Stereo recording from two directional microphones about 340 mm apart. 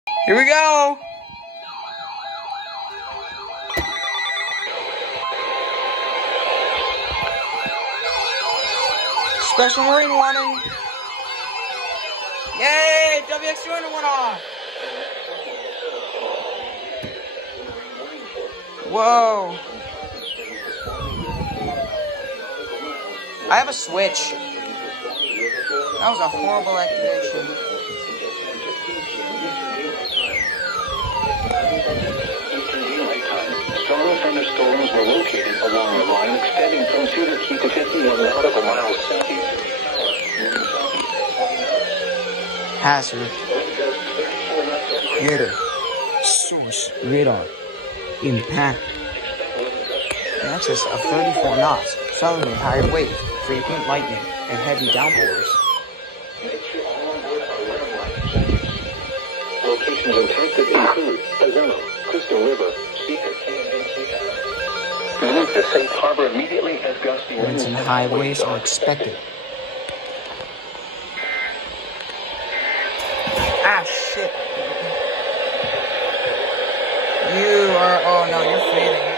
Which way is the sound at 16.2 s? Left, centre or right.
Centre.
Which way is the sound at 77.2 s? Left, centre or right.
Centre.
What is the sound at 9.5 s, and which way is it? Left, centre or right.
Speech, centre.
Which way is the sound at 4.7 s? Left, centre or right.
Right.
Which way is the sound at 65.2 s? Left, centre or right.
Centre.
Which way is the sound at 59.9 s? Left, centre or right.
Right.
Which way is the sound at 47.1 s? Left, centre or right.
Right.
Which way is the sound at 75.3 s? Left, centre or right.
Centre.